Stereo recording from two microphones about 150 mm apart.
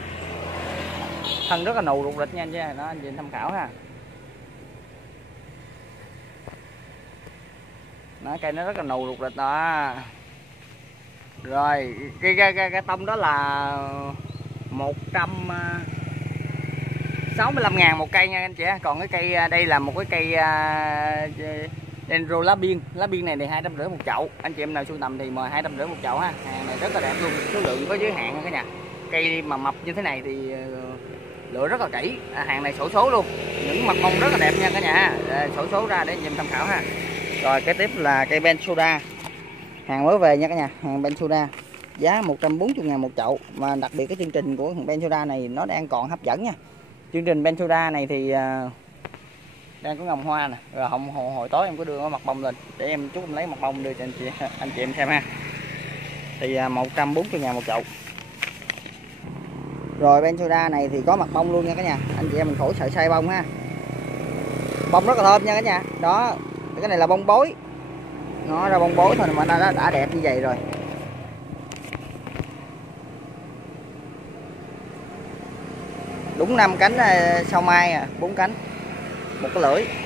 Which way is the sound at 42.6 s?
45° right (ahead or behind).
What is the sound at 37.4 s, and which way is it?
A man's voice, 10° right (ahead or behind).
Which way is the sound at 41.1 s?
25° right (ahead or behind).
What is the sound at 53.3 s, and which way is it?
Speech, 20° right (ahead or behind).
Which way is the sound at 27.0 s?
90° right.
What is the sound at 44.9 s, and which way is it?
Speech, 25° right (ahead or behind).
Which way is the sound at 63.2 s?
20° right (ahead or behind).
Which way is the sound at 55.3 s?
90° right.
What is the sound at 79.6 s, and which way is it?
Speech, 5° right (ahead or behind).